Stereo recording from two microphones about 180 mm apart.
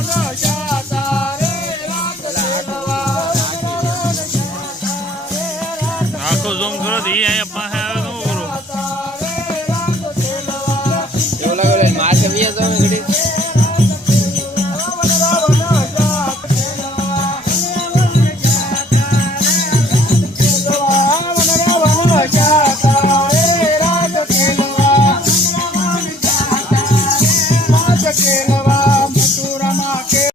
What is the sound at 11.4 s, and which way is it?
Music, 40° right (ahead or behind).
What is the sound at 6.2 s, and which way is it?
Music, centre (ahead or behind).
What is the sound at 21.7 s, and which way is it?
Music, 25° left (ahead or behind).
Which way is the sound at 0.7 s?
5° left (ahead or behind).